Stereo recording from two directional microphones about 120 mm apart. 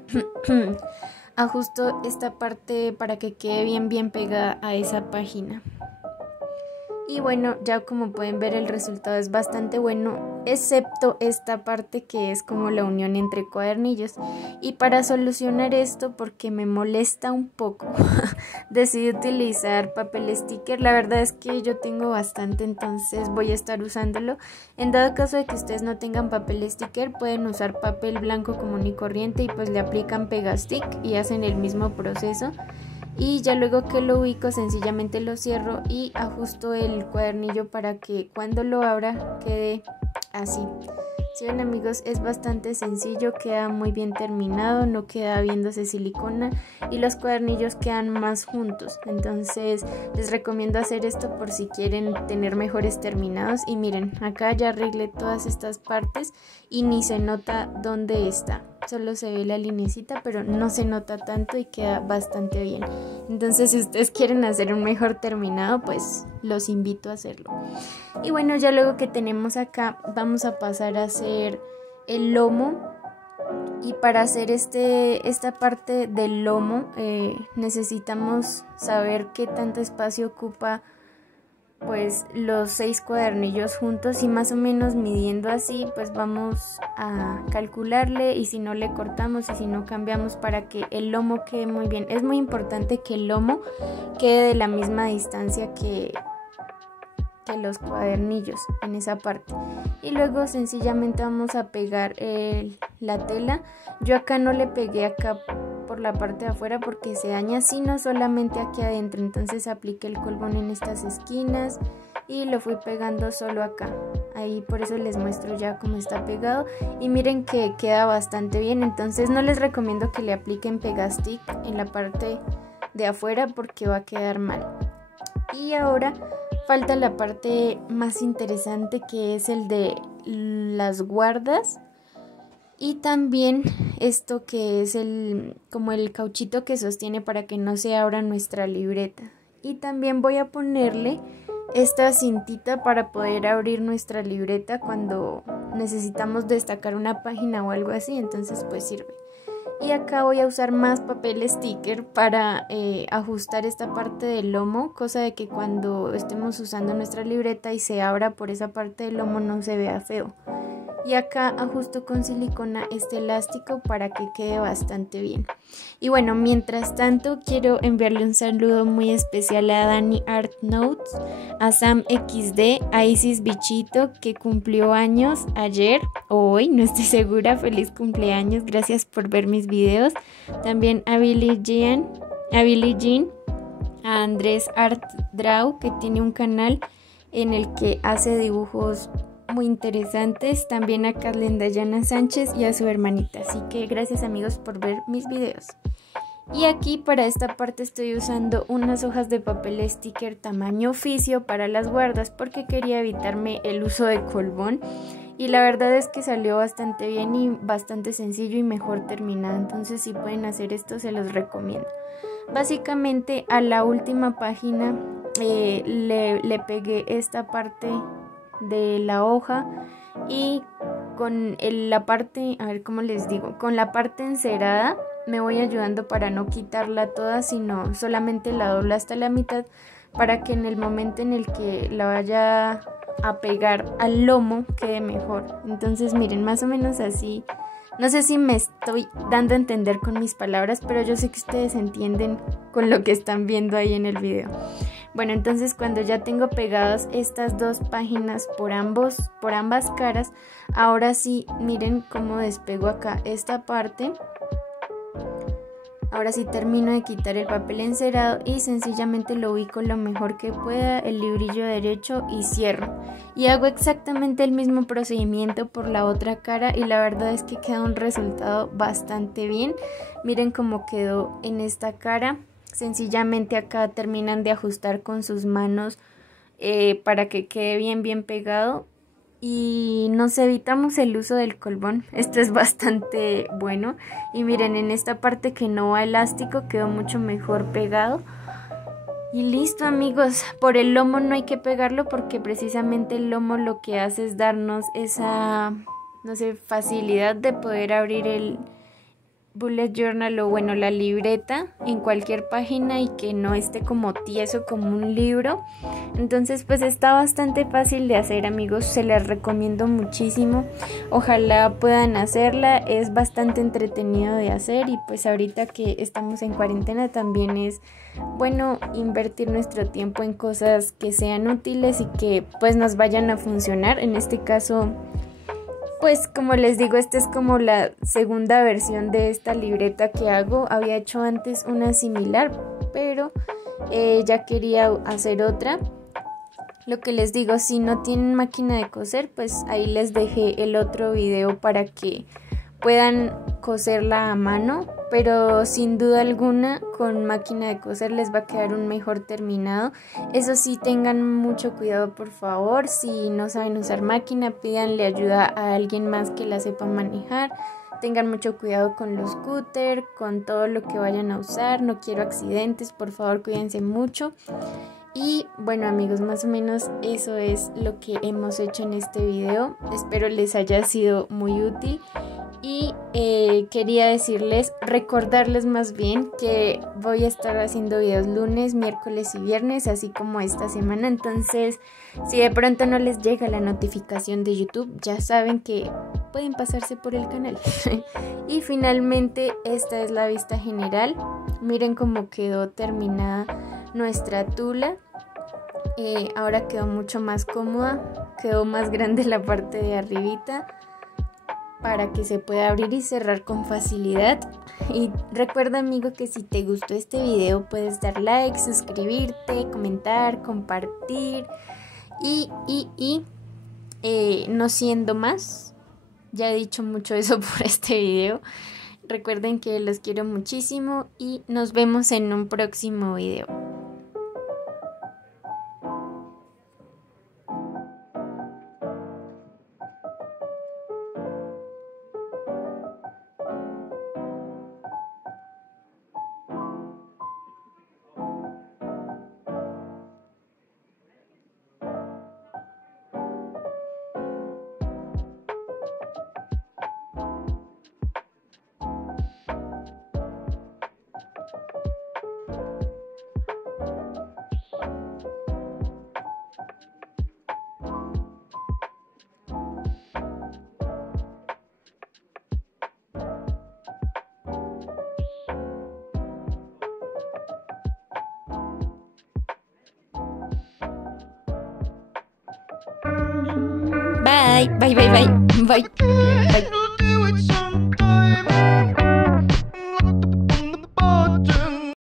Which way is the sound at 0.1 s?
15° left (ahead or behind).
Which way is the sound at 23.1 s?
20° left (ahead or behind).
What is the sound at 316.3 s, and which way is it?
Speech, 30° left (ahead or behind).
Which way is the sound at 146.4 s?
35° left (ahead or behind).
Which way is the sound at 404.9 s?
25° left (ahead or behind).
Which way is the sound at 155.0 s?
30° left (ahead or behind).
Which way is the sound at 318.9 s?
25° left (ahead or behind).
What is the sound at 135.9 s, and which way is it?
Speech, 40° left (ahead or behind).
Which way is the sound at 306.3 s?
5° left (ahead or behind).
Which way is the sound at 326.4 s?
15° left (ahead or behind).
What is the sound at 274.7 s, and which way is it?
Speech, 25° left (ahead or behind).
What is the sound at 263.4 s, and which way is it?
Speech, 30° left (ahead or behind).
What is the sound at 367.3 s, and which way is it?
A woman's voice, 40° left (ahead or behind).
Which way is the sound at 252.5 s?
20° left (ahead or behind).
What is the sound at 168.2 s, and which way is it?
A woman's voice, 65° left (ahead or behind).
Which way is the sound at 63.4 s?
40° left (ahead or behind).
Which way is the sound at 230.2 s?
20° left (ahead or behind).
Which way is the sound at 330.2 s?
35° left (ahead or behind).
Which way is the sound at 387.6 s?
25° left (ahead or behind).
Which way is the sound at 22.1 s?
35° left (ahead or behind).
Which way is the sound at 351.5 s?
25° left (ahead or behind).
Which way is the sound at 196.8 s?
35° left (ahead or behind).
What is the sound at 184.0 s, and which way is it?
A woman's voice, 45° left (ahead or behind).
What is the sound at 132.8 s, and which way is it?
Speech, 30° left (ahead or behind).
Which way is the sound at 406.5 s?
45° left (ahead or behind).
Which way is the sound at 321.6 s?
35° left (ahead or behind).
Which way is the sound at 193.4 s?
10° left (ahead or behind).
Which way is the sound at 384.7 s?
30° left (ahead or behind).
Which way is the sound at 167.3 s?
45° left (ahead or behind).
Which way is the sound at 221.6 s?
15° left (ahead or behind).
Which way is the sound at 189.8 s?
45° left (ahead or behind).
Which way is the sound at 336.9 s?
25° left (ahead or behind).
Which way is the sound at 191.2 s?
25° left (ahead or behind).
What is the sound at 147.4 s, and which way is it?
Speech, 20° left (ahead or behind).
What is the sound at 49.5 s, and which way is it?
A woman's voice, 20° left (ahead or behind).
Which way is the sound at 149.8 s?
20° left (ahead or behind).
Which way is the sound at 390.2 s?
30° left (ahead or behind).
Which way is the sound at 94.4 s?
20° left (ahead or behind).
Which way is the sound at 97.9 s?
20° left (ahead or behind).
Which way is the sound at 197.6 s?
15° left (ahead or behind).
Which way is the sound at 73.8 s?
25° left (ahead or behind).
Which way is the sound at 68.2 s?
20° left (ahead or behind).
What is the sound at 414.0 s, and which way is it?
Speech, 35° left (ahead or behind).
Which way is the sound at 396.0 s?
30° left (ahead or behind).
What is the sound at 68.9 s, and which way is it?
A woman's voice, 20° left (ahead or behind).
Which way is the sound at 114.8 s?
20° left (ahead or behind).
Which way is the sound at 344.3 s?
25° left (ahead or behind).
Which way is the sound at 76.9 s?
25° left (ahead or behind).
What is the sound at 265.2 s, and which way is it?
Speech, 15° left (ahead or behind).